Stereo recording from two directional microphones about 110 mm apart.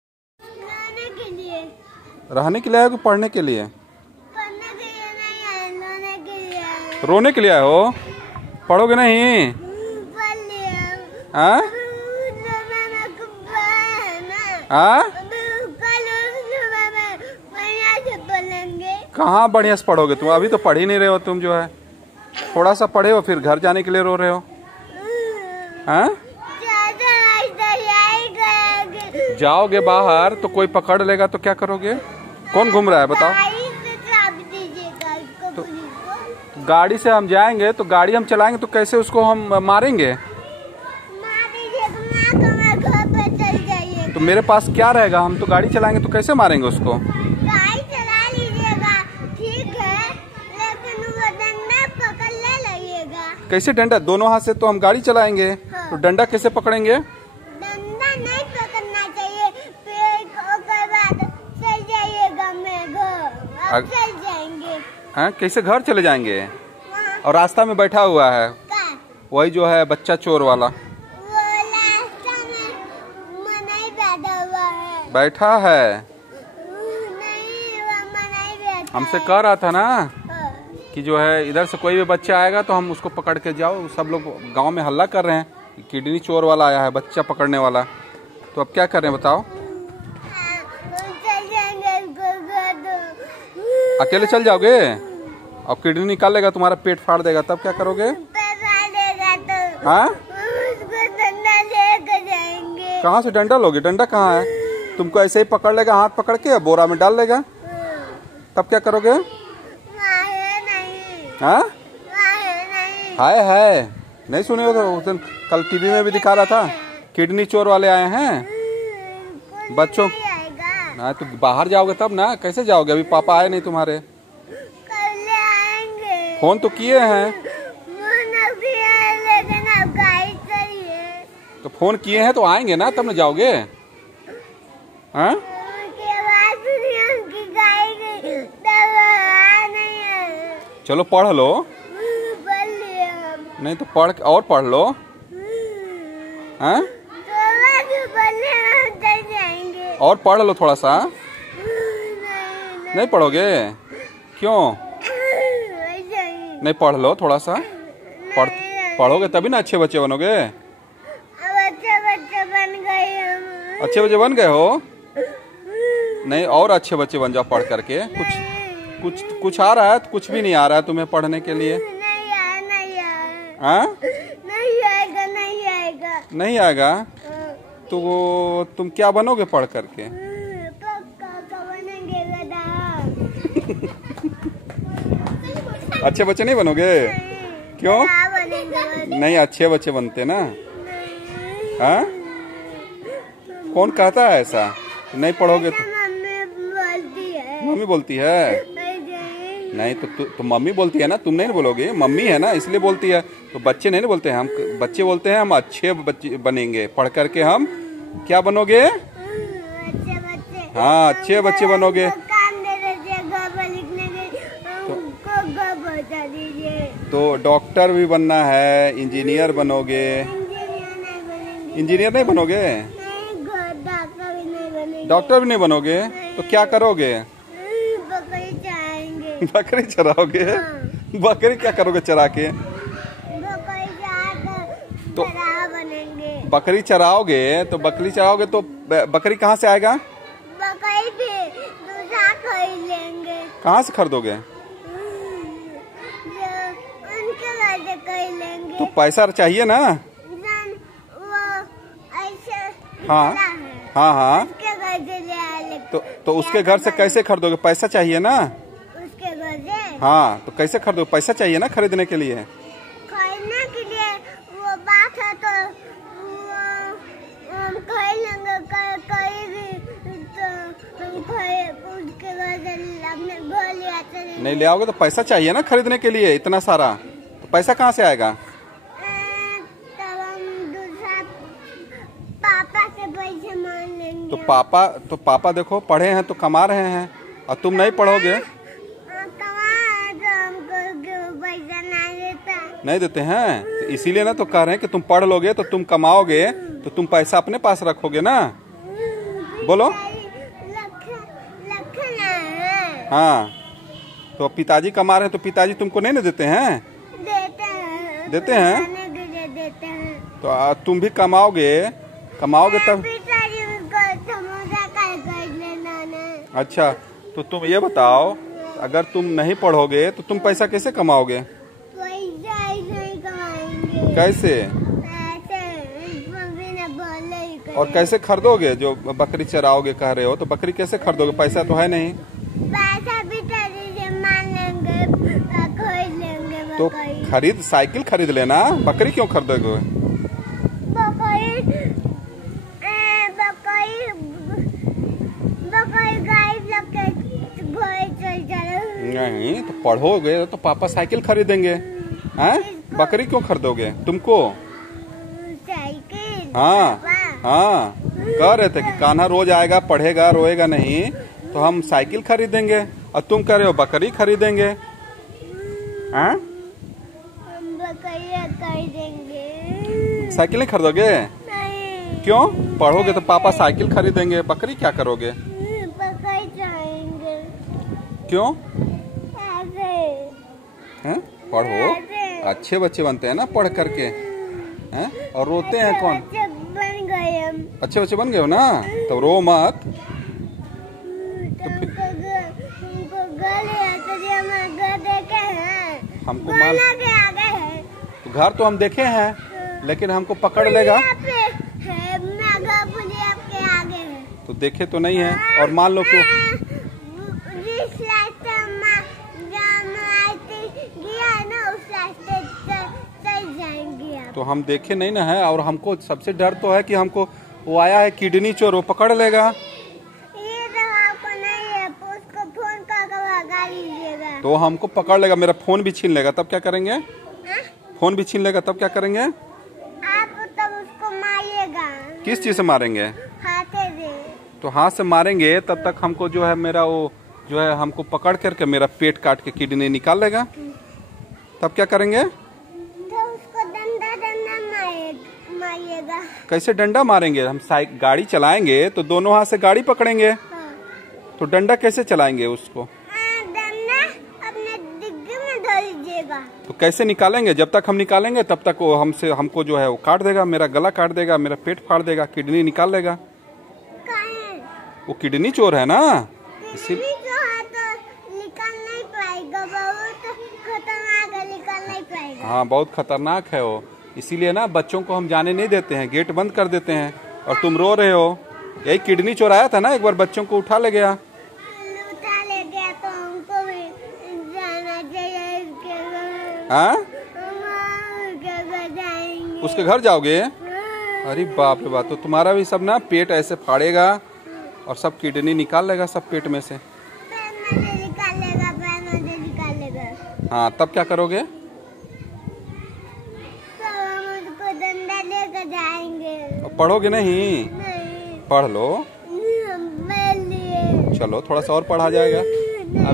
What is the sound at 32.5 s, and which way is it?
Children playing, 45° left (ahead or behind).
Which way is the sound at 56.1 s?
55° left (ahead or behind).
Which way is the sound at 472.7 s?
75° left (ahead or behind).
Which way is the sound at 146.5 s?
60° left (ahead or behind).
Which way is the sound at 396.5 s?
35° left (ahead or behind).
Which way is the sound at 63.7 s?
50° left (ahead or behind).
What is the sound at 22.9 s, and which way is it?
Speech, 40° left (ahead or behind).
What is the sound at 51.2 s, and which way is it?
Children playing, 45° left (ahead or behind).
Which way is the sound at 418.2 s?
90° left.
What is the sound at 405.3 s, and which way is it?
Speech, 20° left (ahead or behind).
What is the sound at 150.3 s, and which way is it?
Speech, 60° left (ahead or behind).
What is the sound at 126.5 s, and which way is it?
Speech, 55° left (ahead or behind).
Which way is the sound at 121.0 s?
55° left (ahead or behind).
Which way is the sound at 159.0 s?
90° left.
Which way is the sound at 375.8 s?
35° left (ahead or behind).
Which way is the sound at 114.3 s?
40° left (ahead or behind).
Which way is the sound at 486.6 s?
75° left (ahead or behind).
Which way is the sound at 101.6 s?
35° left (ahead or behind).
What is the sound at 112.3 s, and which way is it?
Baby cry, 35° left (ahead or behind).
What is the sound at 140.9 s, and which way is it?
Speech, 85° left.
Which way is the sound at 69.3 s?
75° left (ahead or behind).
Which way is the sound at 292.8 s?
90° left.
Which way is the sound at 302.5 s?
15° left (ahead or behind).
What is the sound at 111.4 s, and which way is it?
Speech, 35° left (ahead or behind).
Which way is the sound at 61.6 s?
50° left (ahead or behind).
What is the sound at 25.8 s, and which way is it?
Speech, 50° left (ahead or behind).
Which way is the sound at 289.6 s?
15° left (ahead or behind).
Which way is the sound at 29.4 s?
60° left (ahead or behind).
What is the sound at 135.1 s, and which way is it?
Speech, 60° left (ahead or behind).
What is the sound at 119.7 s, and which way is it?
Speech, 45° left (ahead or behind).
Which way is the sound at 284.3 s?
90° left.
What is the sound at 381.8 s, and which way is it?
Dog, 15° left (ahead or behind).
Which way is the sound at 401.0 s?
30° left (ahead or behind).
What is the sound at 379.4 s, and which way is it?
Child singing, 15° left (ahead or behind).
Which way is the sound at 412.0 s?
25° left (ahead or behind).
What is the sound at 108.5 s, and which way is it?
Speech, 35° left (ahead or behind).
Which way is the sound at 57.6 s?
45° left (ahead or behind).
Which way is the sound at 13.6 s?
50° left (ahead or behind).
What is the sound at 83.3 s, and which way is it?
Speech, 80° left.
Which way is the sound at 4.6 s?
50° left (ahead or behind).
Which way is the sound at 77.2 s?
45° left (ahead or behind).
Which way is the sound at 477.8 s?
85° left.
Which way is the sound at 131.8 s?
55° left (ahead or behind).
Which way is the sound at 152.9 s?
60° left (ahead or behind).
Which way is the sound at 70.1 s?
60° left (ahead or behind).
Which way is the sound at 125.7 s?
35° left (ahead or behind).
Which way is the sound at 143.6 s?
65° left (ahead or behind).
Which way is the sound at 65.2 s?
70° left (ahead or behind).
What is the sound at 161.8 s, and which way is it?
Child singing, 15° left (ahead or behind).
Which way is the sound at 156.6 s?
65° left (ahead or behind).